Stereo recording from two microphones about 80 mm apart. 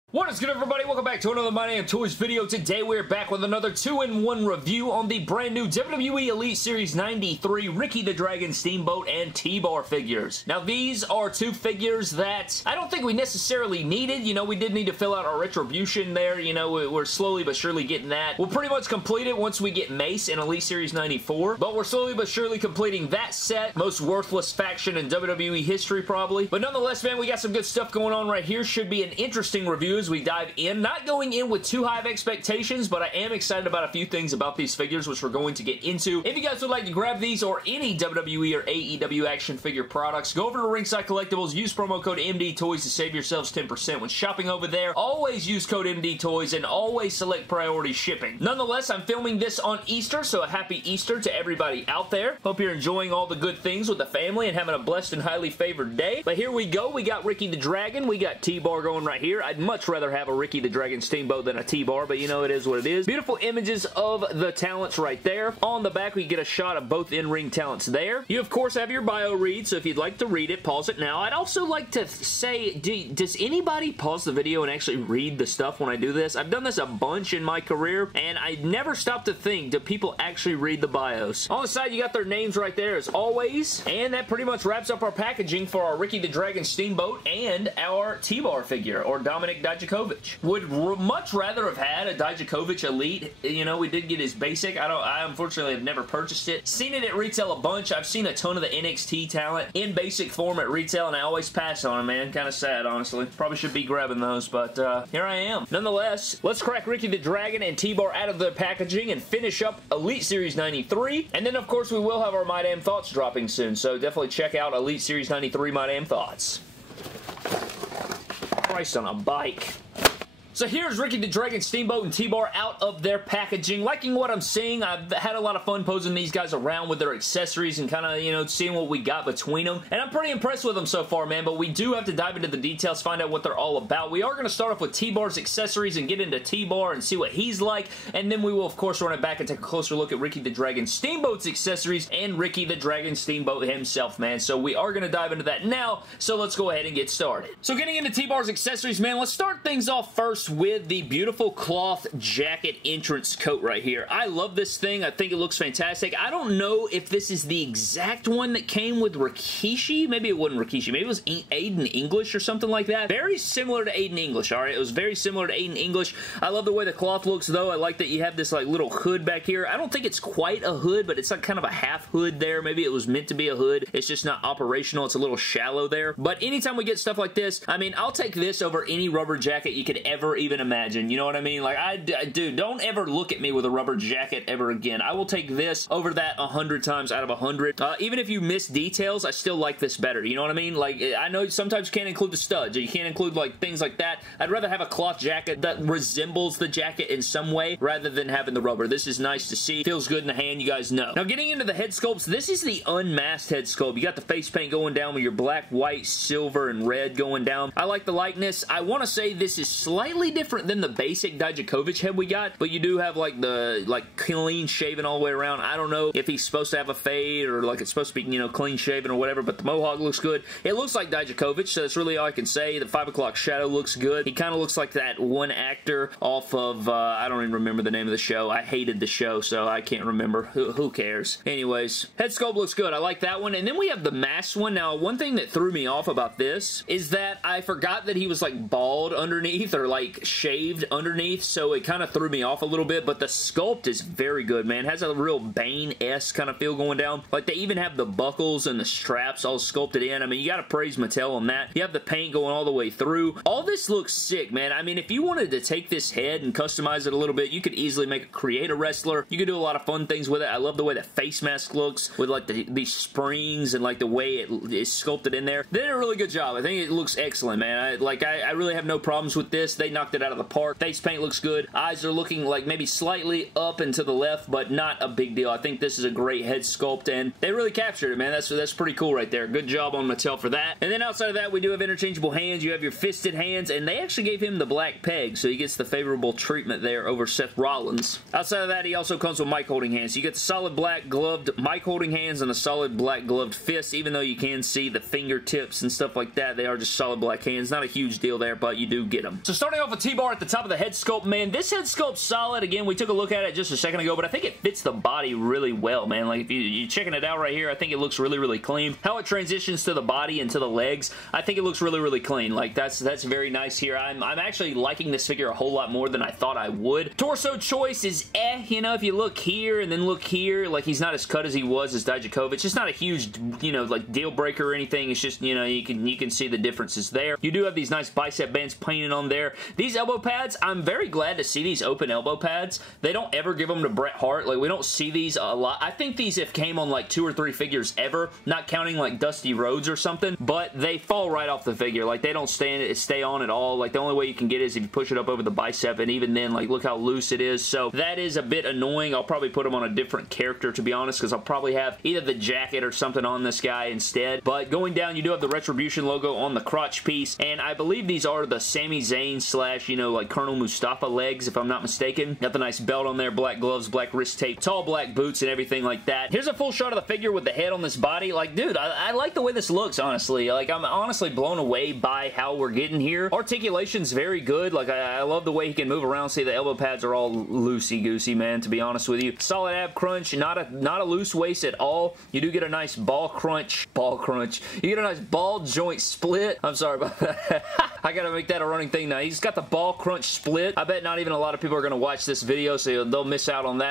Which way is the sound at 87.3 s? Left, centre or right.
Centre.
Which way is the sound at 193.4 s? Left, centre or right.
Centre.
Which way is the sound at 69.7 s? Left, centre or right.
Centre.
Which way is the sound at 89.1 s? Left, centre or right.
Centre.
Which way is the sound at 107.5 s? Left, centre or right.
Centre.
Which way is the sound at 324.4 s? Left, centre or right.
Centre.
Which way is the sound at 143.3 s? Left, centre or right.
Left.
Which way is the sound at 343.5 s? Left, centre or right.
Right.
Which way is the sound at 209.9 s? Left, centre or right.
Centre.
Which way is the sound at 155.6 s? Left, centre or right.
Centre.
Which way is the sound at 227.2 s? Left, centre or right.
Centre.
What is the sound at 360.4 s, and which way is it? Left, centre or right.
Speech, centre.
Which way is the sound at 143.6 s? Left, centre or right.
Centre.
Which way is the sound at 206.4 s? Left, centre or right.
Centre.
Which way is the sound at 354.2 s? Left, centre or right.
Centre.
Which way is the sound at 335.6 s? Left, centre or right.
Centre.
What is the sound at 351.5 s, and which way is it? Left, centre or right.
Speech, centre.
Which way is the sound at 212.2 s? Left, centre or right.
Centre.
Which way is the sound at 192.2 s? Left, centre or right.
Centre.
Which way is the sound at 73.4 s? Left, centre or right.
Centre.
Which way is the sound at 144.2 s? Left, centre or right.
Centre.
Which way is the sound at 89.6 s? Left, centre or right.
Left.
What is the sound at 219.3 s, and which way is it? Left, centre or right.
A man's voice, centre.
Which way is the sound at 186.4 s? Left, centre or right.
Right.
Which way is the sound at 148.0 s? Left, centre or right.
Centre.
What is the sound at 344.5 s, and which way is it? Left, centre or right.
Speech, centre.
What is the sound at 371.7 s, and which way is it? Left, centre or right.
Speech, centre.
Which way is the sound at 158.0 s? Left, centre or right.
Centre.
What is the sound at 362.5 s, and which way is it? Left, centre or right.
Speech, centre.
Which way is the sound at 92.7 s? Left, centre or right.
Centre.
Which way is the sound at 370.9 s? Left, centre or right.
Centre.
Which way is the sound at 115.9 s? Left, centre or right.
Centre.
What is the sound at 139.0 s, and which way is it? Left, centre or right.
Speech, centre.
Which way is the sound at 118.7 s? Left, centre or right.
Centre.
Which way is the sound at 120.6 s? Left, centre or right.
Centre.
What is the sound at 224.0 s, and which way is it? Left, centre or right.
Speech, centre.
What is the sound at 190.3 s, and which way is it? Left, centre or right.
Speech, centre.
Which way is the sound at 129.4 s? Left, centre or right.
Centre.